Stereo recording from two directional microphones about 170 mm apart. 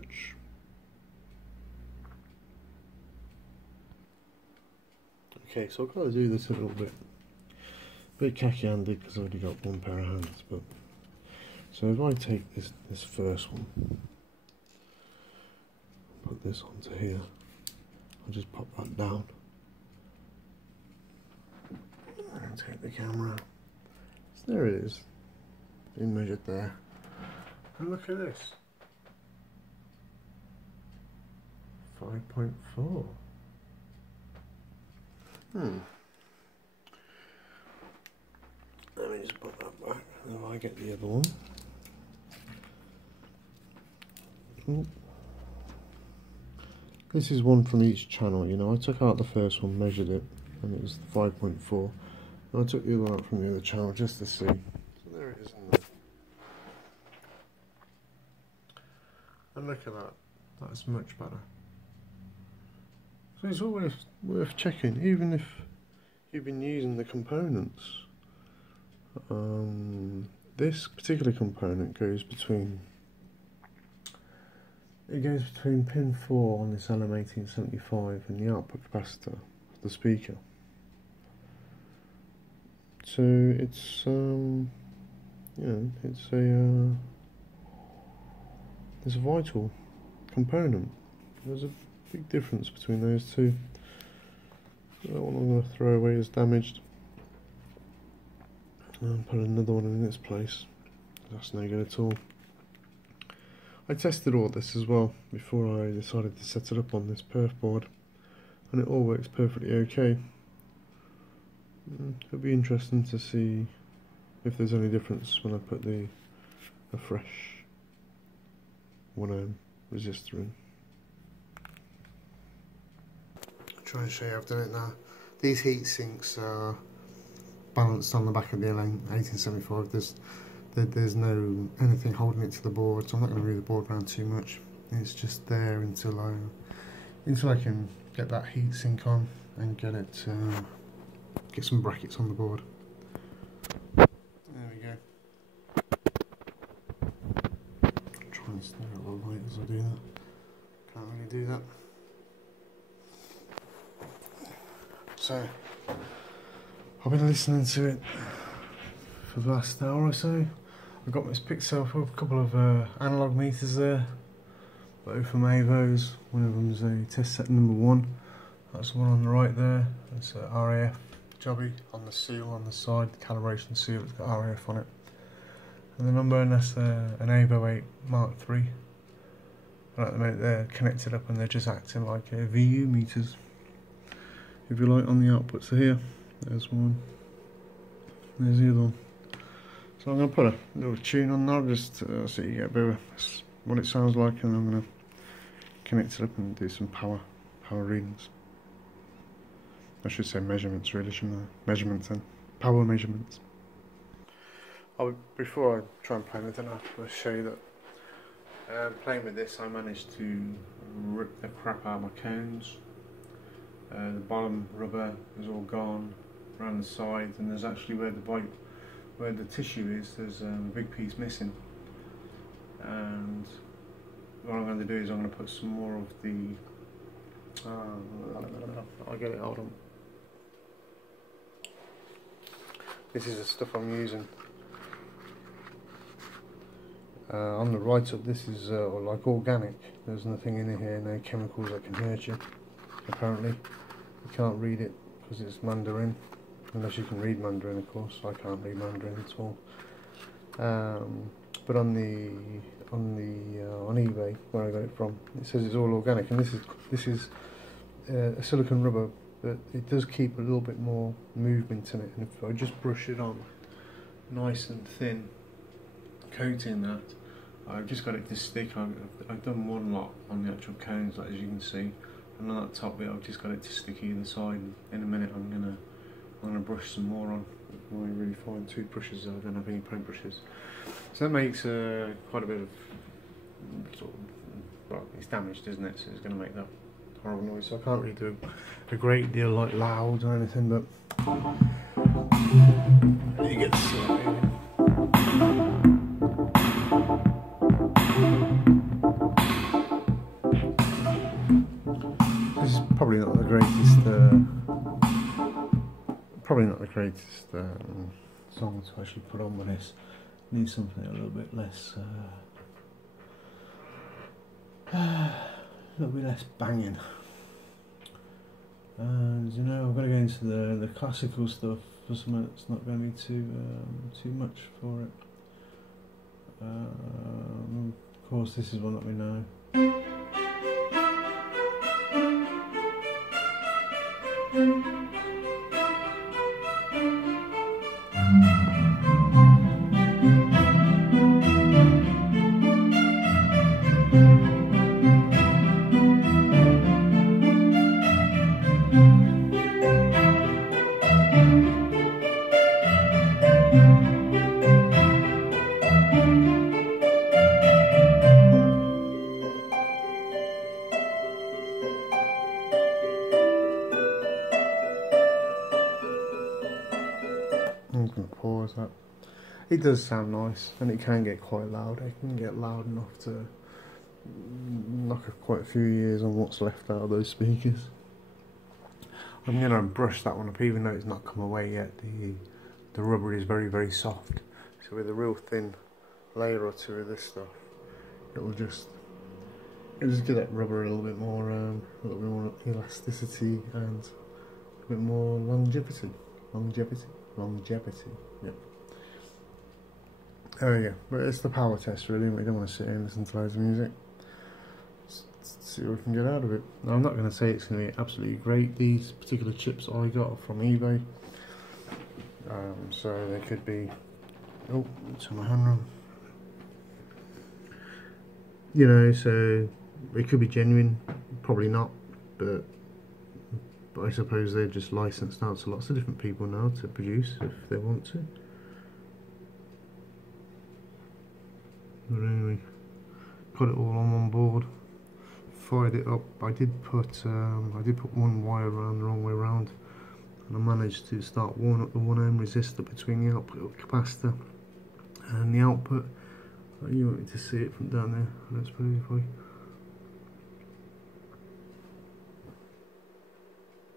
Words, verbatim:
Okay, so I've got to do this a little bit, a bit cacky-handed because I've already got one pair of hands. But so if I take this this first one, put this onto here, I'll just pop that down and take the camera. So there it is, being measured there. And look at this, five point four. Hmm. Let me just put that back, and then I get the other one. Ooh. This is one from each channel, you know. I took out the first one, measured it, and it was five point four. And I took the other out from the other channel just to see. So there it is in there. And look at that. That's much better. So it's always worth checking, even if you've been using the components. Um, this particular component goes between it goes between pin four on this L M eighteen seventy-five and the output capacitor of the speaker. So it's um, you know it's a uh, it's a vital component. There's a big difference between those two. That one I'm going to throw away is damaged. And put another one in its place. That's no good at all. I tested all this as well before I decided to set it up on this perf board, and it all works perfectly okay. It'll be interesting to see if there's any difference when I put the a fresh one ohm resistor in. Try and show you I've done it now. These heat sinks are balanced on the back of the L M eighteen seventy-five. There's there's no anything holding it to the board, so I'm not going to move the board around too much. It's just there until I until I can get that heat sink on and get it uh, get some brackets on the board. There we go. I'm trying to stare at the light as I do that. Can't really do that. So, I've been listening to it for the last hour or so. I've got picked myself up a couple of uh, analog meters there, both from Avos. One of them's a test set number one. That's the one on the right there. It's an R A F jobby on the seal on the side, the calibration seal. It's got R A F on it. And the number, and that's uh, an Avo eight Mark three. And at the moment they're connected up and they're just acting like uh, V U meters, if you like, on the outputs. So here, there's one, there's the other one. So I'm going to put a little tune on there just uh, so you get a bit of what it sounds like, and I'm going to connect it up and do some power power readings. I should say measurements really, shouldn't I? Measurements and power measurements. I'll, before I try and play with it, I'll show you that uh, playing with this I managed to rip the crap out of my cones. Uh, the bottom rubber is all gone around the sides, and there's actually where the bite, where the tissue is, there's um, a big piece missing. And what I'm going to do is I'm going to put some more of the. Uh, I'll get it. Hold on. This is the stuff I'm using. Uh, on the right up, this is uh, like organic. There's nothing in here, no chemicals that can hurt you. Apparently, you can't read it because it's Mandarin, unless you can read Mandarin, of course. I can't read Mandarin at all. Um, but on the on the uh, on eBay, where I got it from, it says it's all organic, and this is this is uh, a silicone rubber, but it does keep a little bit more movement in it. And if I just brush it on, nice and thin coating that, I've just got it to stick. I've, I've done one lot on the actual cones, like as you can see, and on that top bit, I've just got it to stick either side. In a minute, I'm gonna I'm gonna brush some more on. My really fine toothbrushes, I don't have any paintbrushes, so that makes uh, quite a bit of sort of, well, it's damaged, isn't it? So it's going to make that horrible noise. So I can't really do a great deal like loud or anything, but you get the sound. This is probably not the greatest. Uh, Probably not the greatest um, song to actually put on with this. Need something a little bit less, uh, a little bit less banging. And you know, I'm going to go into the the classical stuff for something that's not going to be too um, too much for it. Um, of course, this is one that we know. I'm going to pause that. It does sound nice, and it can get quite loud. It can get loud enough to knock quite a few years on what's left out of those speakers. I'm going to brush that one up, even though it's not come away yet. The the rubber is very very soft, so with a real thin layer or two of this stuff, it will just it'll just give that rubber a little bit more um, a little bit more elasticity and a bit more longevity. Longevity. Longevity, yep. There we go. But it's the power test, really. We don't want to sit here and listen to loads of music. Let's see what we can get out of it. Now, I'm not going to say it's going to be absolutely great. These particular chips I got from eBay, um, so they could be. Oh, turn my hand around. You know, so it could be genuine. Probably not, but. But I suppose they're just licensed out to lots of different people now to produce if they want to. But anyway, put it all on one board, fired it up. I did put um, I did put one wire around the wrong way around, and I managed to start warming up the one ohm resistor between the output capacitor and the output. You want me to see it from down there? I suppose if I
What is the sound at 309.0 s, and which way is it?
Speech, 35° left (ahead or behind).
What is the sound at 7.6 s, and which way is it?
Speech, 35° right (ahead or behind).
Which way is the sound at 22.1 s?
25° right (ahead or behind).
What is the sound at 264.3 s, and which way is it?
Speech, 10° left (ahead or behind).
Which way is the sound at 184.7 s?
5° left (ahead or behind).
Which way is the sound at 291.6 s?
15° left (ahead or behind).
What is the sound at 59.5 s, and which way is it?
Speech, 15° left (ahead or behind).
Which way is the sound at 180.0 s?
15° left (ahead or behind).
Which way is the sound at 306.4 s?
10° left (ahead or behind).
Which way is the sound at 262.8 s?
15° left (ahead or behind).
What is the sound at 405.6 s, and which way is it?
Speech, 20° left (ahead or behind).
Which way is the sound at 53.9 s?
15° right (ahead or behind).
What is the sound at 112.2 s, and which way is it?
Speech, 5° left (ahead or behind).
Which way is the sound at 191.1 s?
5° left (ahead or behind).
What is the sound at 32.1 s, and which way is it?
Speech, 10° left (ahead or behind).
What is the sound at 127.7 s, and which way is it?
Speech, 15° left (ahead or behind).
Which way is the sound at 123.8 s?
20° left (ahead or behind).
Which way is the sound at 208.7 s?
10° left (ahead or behind).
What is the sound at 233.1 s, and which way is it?
Speech, 10° left (ahead or behind).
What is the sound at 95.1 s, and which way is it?
Speech, 10° left (ahead or behind).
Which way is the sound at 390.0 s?
20° left (ahead or behind).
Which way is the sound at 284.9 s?
5° left (ahead or behind).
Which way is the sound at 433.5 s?
5° left (ahead or behind).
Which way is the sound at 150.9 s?
20° left (ahead or behind).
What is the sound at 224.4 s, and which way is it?
Speech, 15° left (ahead or behind).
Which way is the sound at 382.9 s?
15° left (ahead or behind).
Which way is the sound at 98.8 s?
5° left (ahead or behind).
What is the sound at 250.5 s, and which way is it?
Speech, 10° left (ahead or behind).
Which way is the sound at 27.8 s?
5° left (ahead or behind).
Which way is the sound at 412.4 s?
5° left (ahead or behind).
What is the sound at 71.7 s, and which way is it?
Speech, 5° left (ahead or behind).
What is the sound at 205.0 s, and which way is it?
Speech, centre (ahead or behind).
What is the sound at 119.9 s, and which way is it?
Speech, 5° left (ahead or behind).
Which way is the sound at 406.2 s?
25° left (ahead or behind).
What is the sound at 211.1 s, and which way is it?
Speech, 10° left (ahead or behind).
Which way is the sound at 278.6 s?
5° left (ahead or behind).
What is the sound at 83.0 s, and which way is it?
Speech, 5° left (ahead or behind).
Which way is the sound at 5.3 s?
35° right (ahead or behind).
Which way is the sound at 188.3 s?
10° left (ahead or behind).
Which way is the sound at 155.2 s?
5° right (ahead or behind).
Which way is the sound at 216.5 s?
15° left (ahead or behind).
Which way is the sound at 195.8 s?
5° left (ahead or behind).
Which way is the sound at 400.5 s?
20° left (ahead or behind).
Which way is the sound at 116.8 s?
10° left (ahead or behind).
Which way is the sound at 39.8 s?
35° right (ahead or behind).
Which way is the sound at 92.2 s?
5° left (ahead or behind).